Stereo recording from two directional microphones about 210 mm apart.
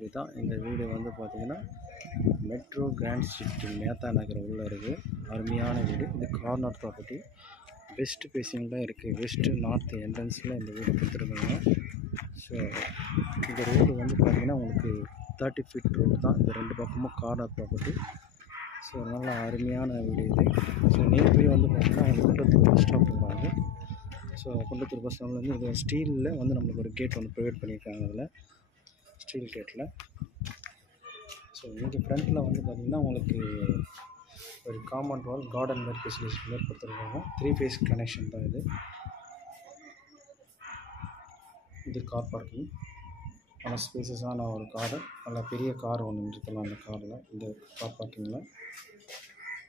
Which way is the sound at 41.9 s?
Centre (ahead or behind).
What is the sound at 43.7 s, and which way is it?
Speech, 30° right (ahead or behind).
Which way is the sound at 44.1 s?
10° right (ahead or behind).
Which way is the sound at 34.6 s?
Centre (ahead or behind).